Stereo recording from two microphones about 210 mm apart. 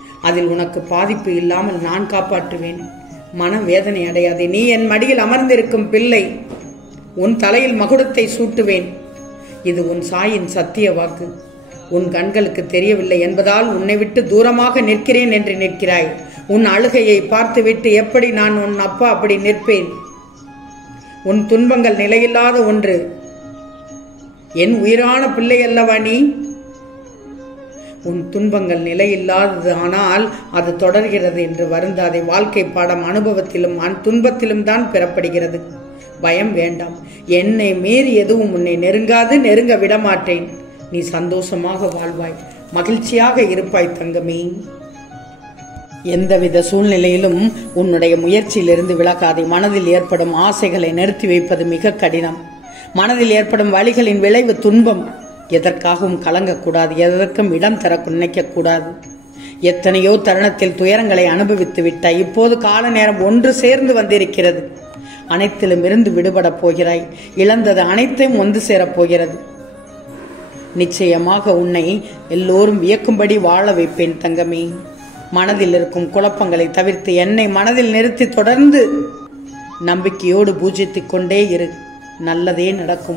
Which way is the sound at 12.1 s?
45° left (ahead or behind).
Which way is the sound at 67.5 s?
35° left (ahead or behind).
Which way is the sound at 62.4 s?
35° left (ahead or behind).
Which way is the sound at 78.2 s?
35° left (ahead or behind).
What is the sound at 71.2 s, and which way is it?
Speech, 30° left (ahead or behind).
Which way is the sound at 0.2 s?
45° left (ahead or behind).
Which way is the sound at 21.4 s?
45° left (ahead or behind).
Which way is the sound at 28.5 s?
45° left (ahead or behind).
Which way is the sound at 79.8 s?
30° left (ahead or behind).